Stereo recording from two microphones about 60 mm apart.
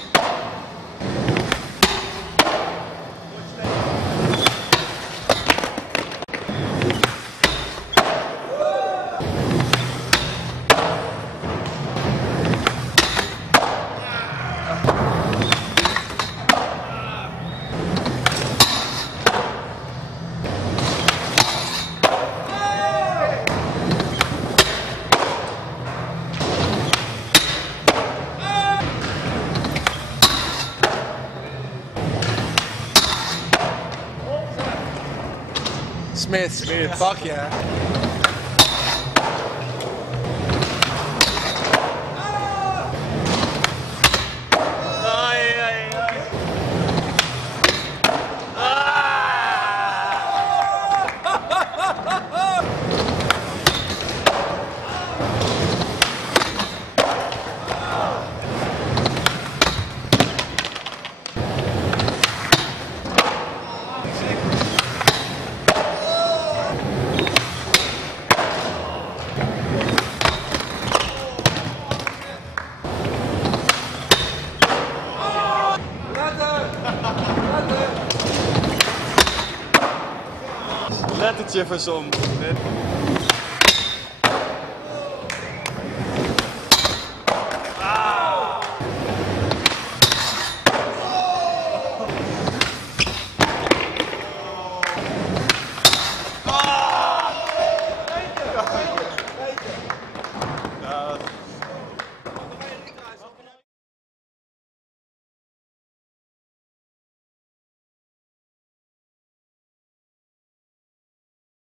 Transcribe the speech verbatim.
Smith. Smith. Fuck yeah. Lettertje verzomd.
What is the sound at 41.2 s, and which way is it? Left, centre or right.
Mechanisms, centre.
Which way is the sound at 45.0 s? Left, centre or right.
Centre.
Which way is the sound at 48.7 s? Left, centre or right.
Centre.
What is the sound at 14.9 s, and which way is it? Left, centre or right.
Skateboard, centre.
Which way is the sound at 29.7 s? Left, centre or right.
Centre.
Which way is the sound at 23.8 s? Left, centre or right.
Centre.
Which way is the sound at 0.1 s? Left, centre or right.
Left.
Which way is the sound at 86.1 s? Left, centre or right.
Centre.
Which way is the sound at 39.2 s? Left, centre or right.
Centre.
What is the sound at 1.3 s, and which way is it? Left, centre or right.
Skateboard, centre.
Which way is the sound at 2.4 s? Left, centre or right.
Left.